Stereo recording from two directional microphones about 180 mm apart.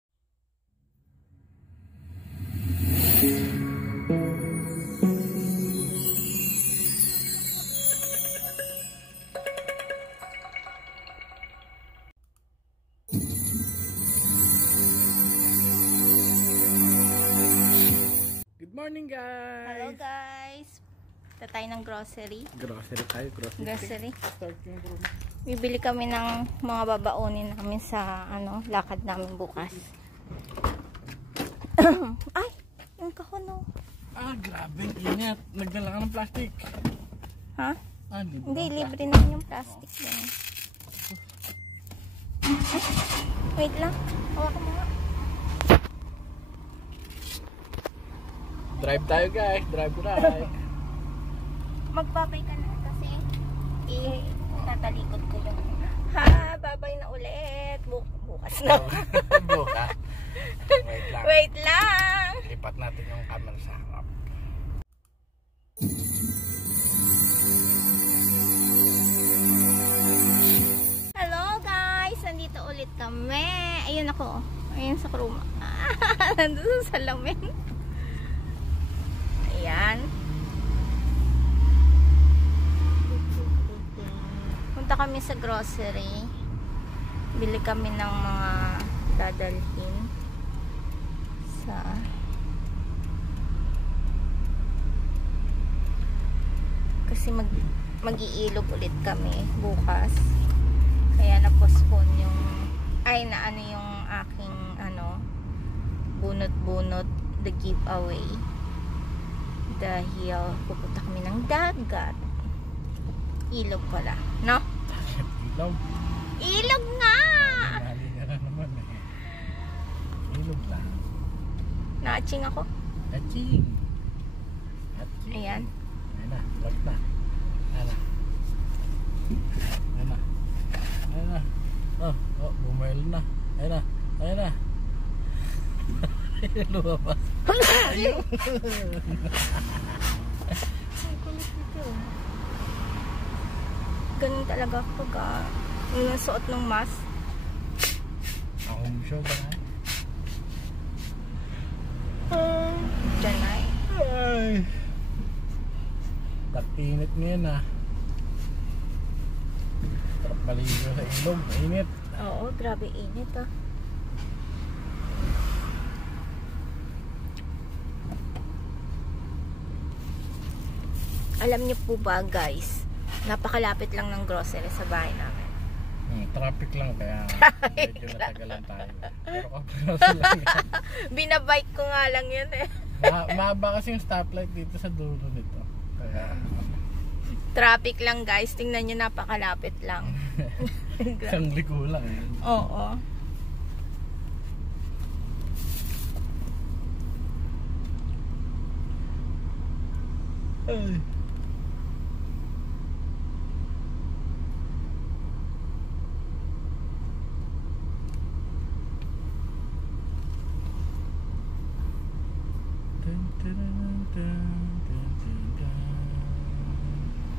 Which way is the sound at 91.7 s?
15° left (ahead or behind).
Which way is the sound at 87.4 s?
Centre (ahead or behind).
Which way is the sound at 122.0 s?
Centre (ahead or behind).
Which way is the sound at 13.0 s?
20° left (ahead or behind).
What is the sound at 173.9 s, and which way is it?
Speech, centre (ahead or behind).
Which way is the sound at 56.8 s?
5° right (ahead or behind).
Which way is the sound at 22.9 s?
45° left (ahead or behind).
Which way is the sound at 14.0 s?
20° right (ahead or behind).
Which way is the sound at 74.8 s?
5° left (ahead or behind).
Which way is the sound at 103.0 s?
10° left (ahead or behind).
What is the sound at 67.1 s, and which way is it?
Music, 20° right (ahead or behind).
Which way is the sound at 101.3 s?
10° left (ahead or behind).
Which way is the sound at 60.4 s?
10° right (ahead or behind).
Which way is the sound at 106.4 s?
5° left (ahead or behind).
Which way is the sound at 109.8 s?
5° left (ahead or behind).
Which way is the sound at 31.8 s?
15° right (ahead or behind).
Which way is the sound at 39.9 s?
55° left (ahead or behind).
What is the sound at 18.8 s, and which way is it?
Child singing, 10° right (ahead or behind).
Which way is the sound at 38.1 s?
20° right (ahead or behind).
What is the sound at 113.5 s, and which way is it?
Speech, 20° left (ahead or behind).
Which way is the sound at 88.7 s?
15° left (ahead or behind).